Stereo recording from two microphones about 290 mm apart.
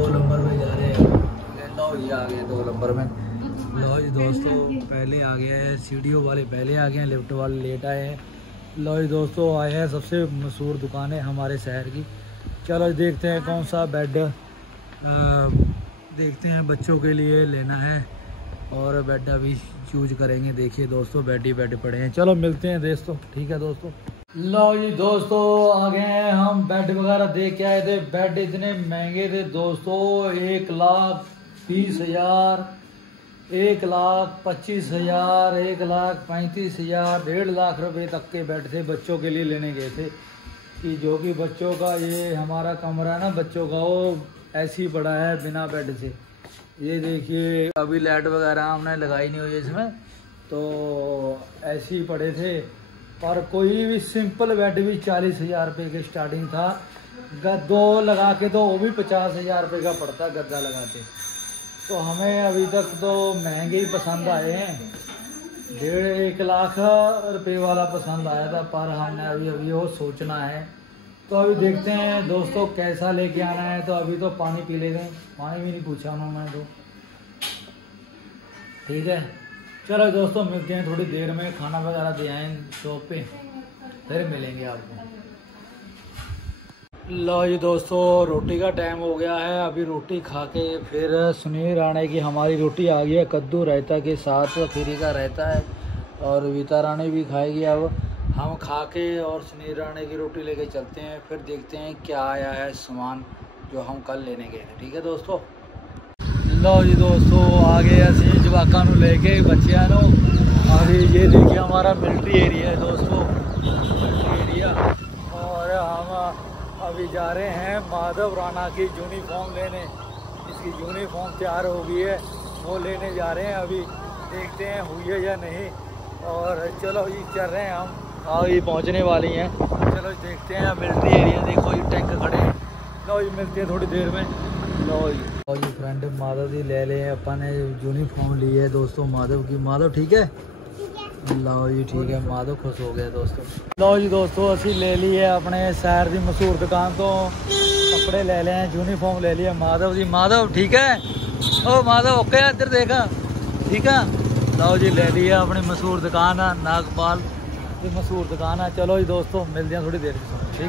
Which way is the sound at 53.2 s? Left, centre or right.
Centre.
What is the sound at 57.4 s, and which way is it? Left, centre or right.
Speech, centre.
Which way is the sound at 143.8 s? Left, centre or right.
Centre.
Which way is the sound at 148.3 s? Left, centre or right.
Centre.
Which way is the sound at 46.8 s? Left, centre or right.
Centre.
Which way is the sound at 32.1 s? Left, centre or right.
Centre.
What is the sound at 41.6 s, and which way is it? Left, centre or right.
Speech, centre.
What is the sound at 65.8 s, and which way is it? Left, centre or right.
Speech, centre.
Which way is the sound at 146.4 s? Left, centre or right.
Centre.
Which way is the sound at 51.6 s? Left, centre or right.
Centre.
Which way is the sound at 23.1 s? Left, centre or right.
Centre.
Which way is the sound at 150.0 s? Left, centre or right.
Centre.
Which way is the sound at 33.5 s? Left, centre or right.
Centre.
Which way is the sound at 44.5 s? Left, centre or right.
Centre.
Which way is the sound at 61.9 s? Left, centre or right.
Centre.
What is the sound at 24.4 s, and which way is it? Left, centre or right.
Speech, centre.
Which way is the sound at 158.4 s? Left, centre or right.
Centre.